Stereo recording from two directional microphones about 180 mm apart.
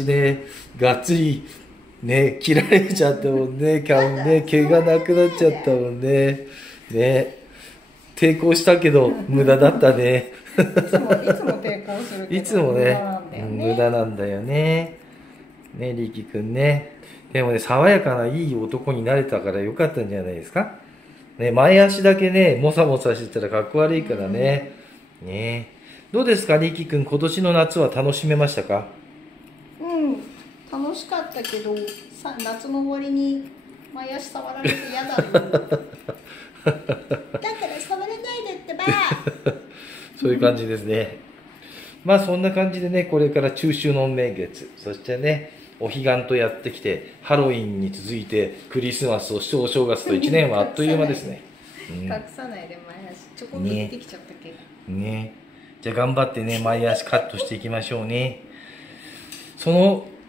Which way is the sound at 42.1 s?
10° right (ahead or behind).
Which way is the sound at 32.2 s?
30° left (ahead or behind).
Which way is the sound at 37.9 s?
30° left (ahead or behind).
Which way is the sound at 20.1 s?
Centre (ahead or behind).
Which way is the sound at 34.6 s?
10° right (ahead or behind).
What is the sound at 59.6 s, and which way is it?
Speech, 10° right (ahead or behind).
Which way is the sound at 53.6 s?
10° right (ahead or behind).